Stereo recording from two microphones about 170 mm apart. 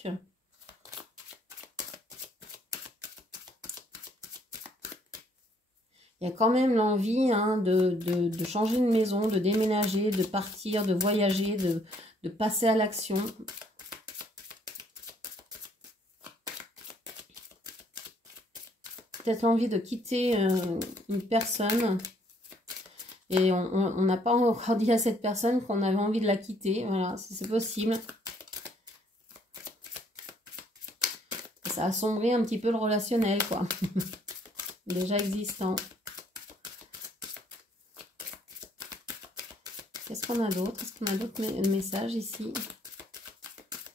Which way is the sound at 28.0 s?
20° right (ahead or behind).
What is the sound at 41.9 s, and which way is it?
Speech, 35° right (ahead or behind).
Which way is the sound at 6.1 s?
40° right (ahead or behind).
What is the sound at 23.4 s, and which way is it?
Speech, 40° right (ahead or behind).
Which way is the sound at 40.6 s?
25° right (ahead or behind).